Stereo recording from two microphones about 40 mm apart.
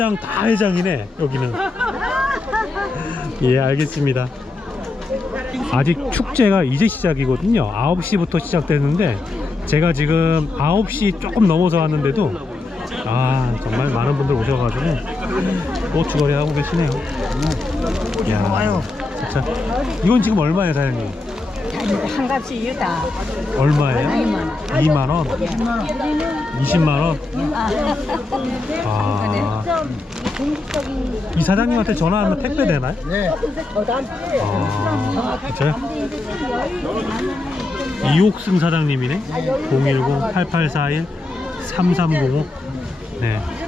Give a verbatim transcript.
해장 다 해장이네 여기는. 예, 알겠습니다. 아직 축제가 이제 시작이거든요. 아홉 시부터 시작됐는데 제가 지금 아홉 시 조금 넘어서 왔는데도 아 정말 많은 분들 오셔가지고 고추거리 하고 계시네요. 이야, 진짜. 이건 지금 얼마예요, 사장님? 한 값이 이다. 얼마예요? 이만 원. 이십만 원? 아. 이 사장님한테 전화하면 택배 되나요? 네. 아, 진짜요? 이옥승 사장님이네. 공일공 팔팔사일 삼삼공오. 네.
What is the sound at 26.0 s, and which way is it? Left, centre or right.
Speech, right.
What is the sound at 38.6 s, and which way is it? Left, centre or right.
Speech, right.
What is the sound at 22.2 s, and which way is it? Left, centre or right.
A woman's voice, centre.